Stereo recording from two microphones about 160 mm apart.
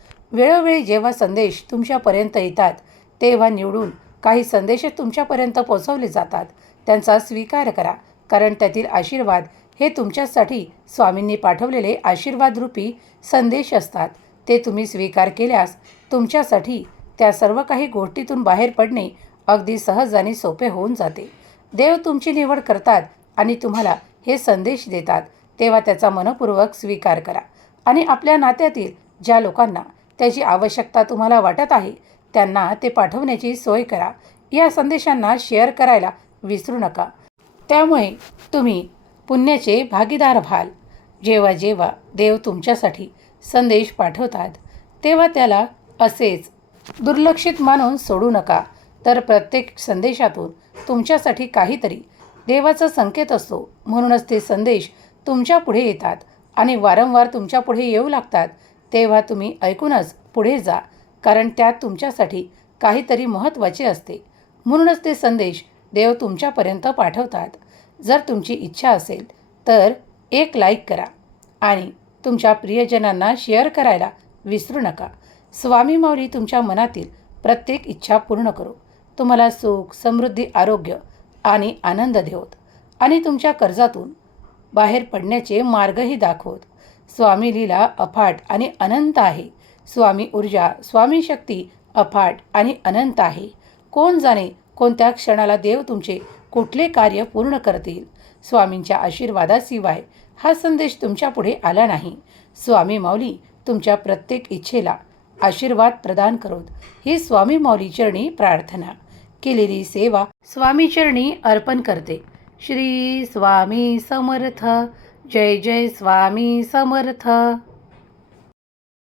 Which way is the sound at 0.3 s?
20° left (ahead or behind).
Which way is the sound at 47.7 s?
25° left (ahead or behind).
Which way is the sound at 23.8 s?
25° left (ahead or behind).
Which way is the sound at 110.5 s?
20° left (ahead or behind).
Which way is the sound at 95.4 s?
35° left (ahead or behind).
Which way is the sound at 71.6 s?
30° left (ahead or behind).